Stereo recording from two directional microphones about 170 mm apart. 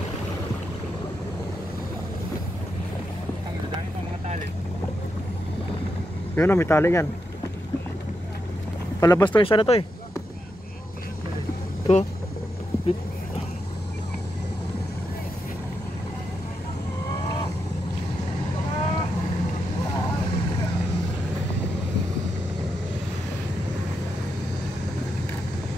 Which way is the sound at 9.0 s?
15° left (ahead or behind).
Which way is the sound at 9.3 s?
30° left (ahead or behind).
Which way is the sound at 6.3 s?
15° left (ahead or behind).